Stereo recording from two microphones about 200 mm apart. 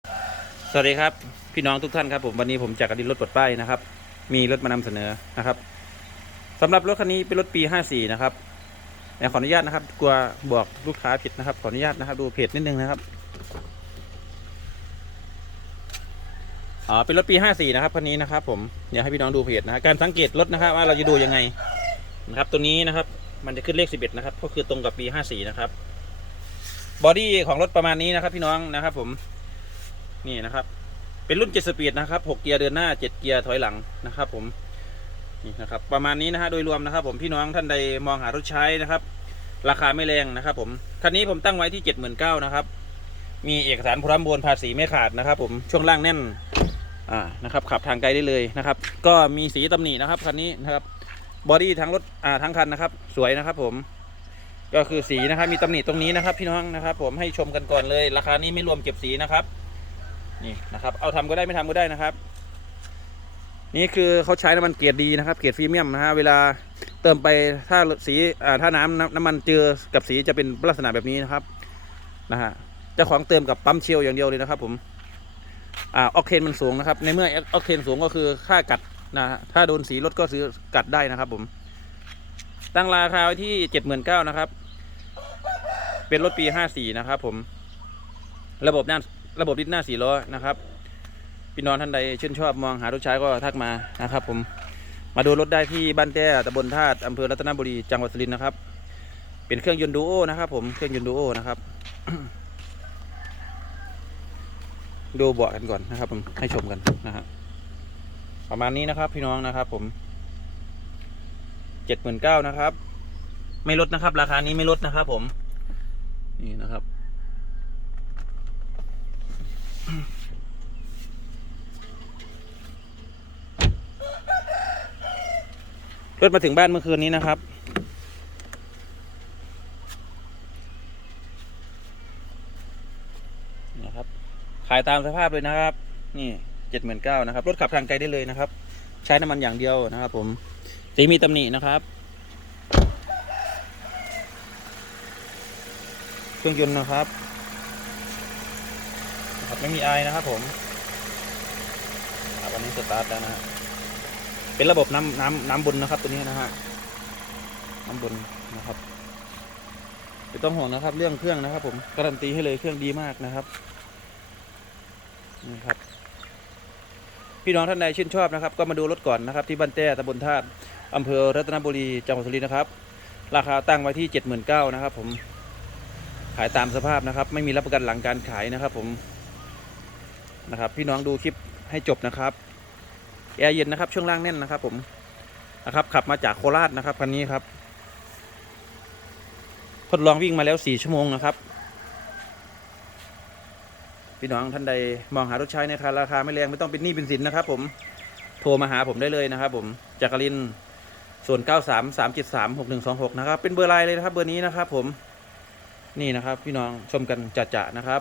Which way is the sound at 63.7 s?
10° left (ahead or behind).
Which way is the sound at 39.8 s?
80° left.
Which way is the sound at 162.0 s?
10° left (ahead or behind).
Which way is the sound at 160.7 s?
20° left (ahead or behind).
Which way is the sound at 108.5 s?
10° left (ahead or behind).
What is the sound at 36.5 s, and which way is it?
Speech, 5° left (ahead or behind).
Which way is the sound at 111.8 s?
10° left (ahead or behind).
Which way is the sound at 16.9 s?
25° left (ahead or behind).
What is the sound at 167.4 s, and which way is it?
Speech, 5° left (ahead or behind).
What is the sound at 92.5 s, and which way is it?
Speech, 10° left (ahead or behind).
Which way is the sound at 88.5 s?
10° left (ahead or behind).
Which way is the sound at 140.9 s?
30° left (ahead or behind).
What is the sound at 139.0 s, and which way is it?
Speech, 15° left (ahead or behind).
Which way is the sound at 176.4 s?
5° left (ahead or behind).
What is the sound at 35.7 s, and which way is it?
A man's voice, 75° left (ahead or behind).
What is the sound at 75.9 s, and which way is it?
Speech, 15° left (ahead or behind).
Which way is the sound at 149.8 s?
5° left (ahead or behind).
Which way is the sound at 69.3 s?
15° left (ahead or behind).